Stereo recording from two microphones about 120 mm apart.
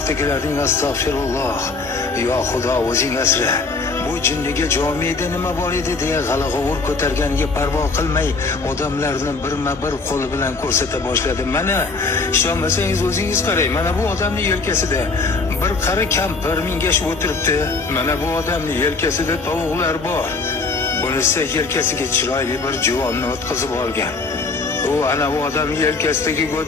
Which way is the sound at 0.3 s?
20° left (ahead or behind).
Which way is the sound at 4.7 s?
20° left (ahead or behind).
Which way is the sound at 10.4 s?
20° left (ahead or behind).